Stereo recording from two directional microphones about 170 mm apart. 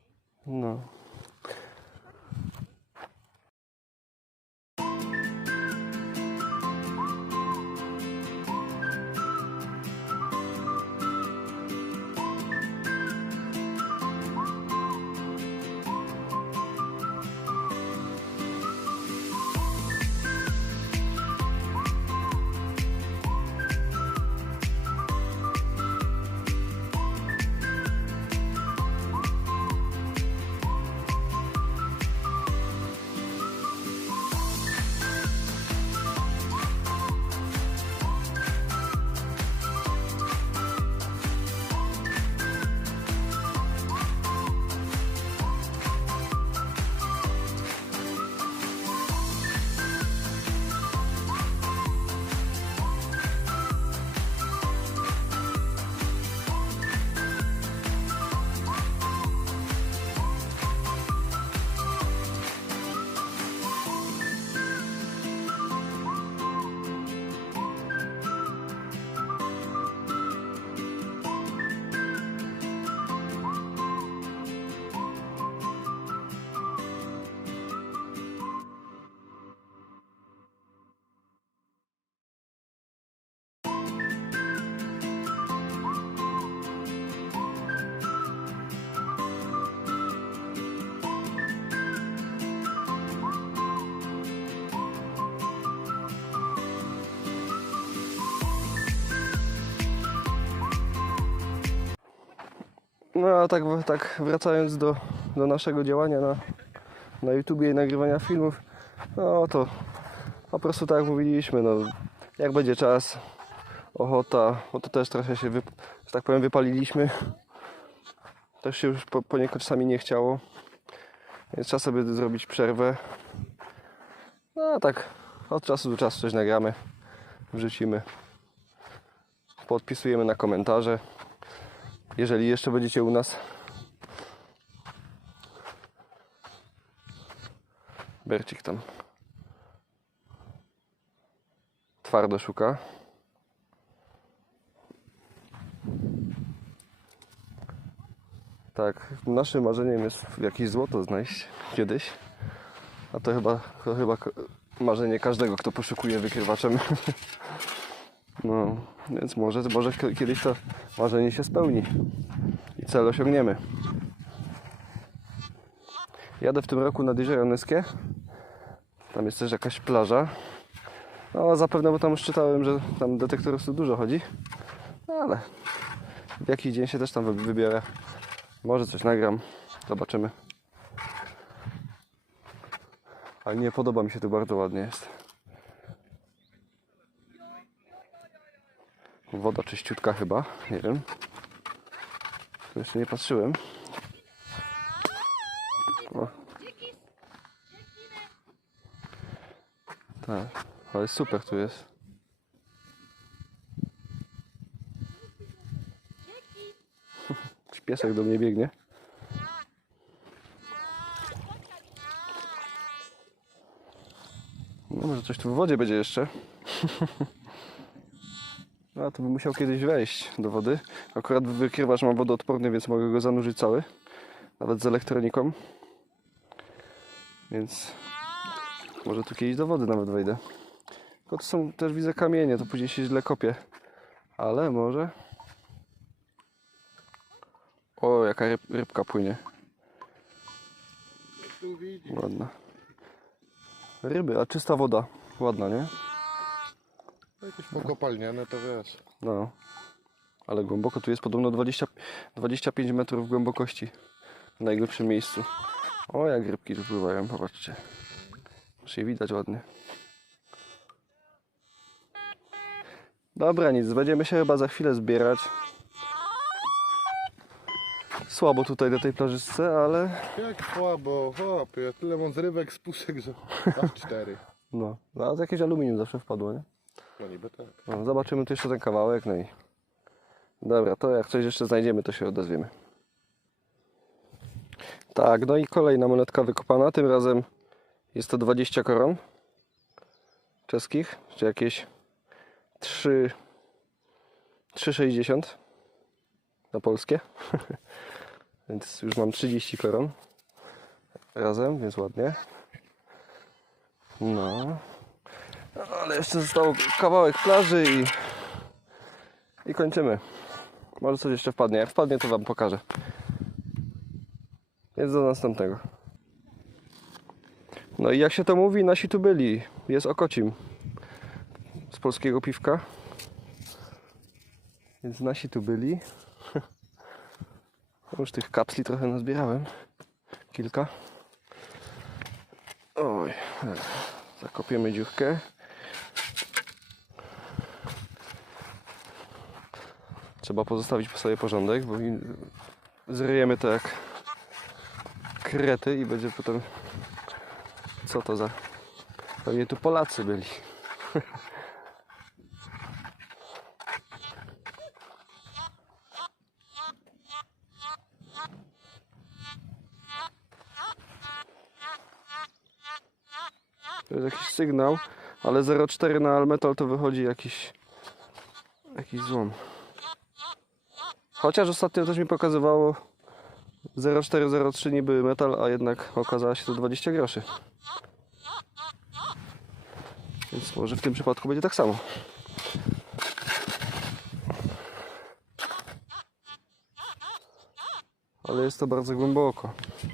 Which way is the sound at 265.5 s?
40° right (ahead or behind).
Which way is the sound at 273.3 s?
10° right (ahead or behind).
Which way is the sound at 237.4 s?
Centre (ahead or behind).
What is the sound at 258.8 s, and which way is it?
Speech, centre (ahead or behind).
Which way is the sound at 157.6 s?
15° left (ahead or behind).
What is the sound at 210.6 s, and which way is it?
Boat, 65° right (ahead or behind).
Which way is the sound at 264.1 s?
Centre (ahead or behind).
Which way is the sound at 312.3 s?
Centre (ahead or behind).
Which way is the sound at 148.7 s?
10° right (ahead or behind).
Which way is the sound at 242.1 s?
Centre (ahead or behind).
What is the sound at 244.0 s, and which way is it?
Speech, 5° left (ahead or behind).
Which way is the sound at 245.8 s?
40° right (ahead or behind).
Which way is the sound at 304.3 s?
40° right (ahead or behind).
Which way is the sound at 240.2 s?
50° right (ahead or behind).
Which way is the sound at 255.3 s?
40° right (ahead or behind).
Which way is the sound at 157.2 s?
25° left (ahead or behind).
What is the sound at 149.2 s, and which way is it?
Speech, 25° right (ahead or behind).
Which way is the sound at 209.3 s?
60° right (ahead or behind).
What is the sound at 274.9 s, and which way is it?
Speech, 20° right (ahead or behind).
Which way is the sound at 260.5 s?
45° right (ahead or behind).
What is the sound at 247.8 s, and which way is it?
Speech, 75° right (ahead or behind).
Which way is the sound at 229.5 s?
5° right (ahead or behind).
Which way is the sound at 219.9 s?
Centre (ahead or behind).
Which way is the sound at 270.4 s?
90° left.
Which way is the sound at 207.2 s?
55° right (ahead or behind).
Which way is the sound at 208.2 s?
Centre (ahead or behind).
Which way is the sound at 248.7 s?
60° right (ahead or behind).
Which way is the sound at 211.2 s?
40° right (ahead or behind).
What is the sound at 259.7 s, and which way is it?
Insect, 50° right (ahead or behind).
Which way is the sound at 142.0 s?
5° right (ahead or behind).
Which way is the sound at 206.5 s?
75° right (ahead or behind).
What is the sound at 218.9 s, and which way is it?
Speech, 15° right (ahead or behind).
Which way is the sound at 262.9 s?
5° right (ahead or behind).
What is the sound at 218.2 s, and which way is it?
Music, 30° right (ahead or behind).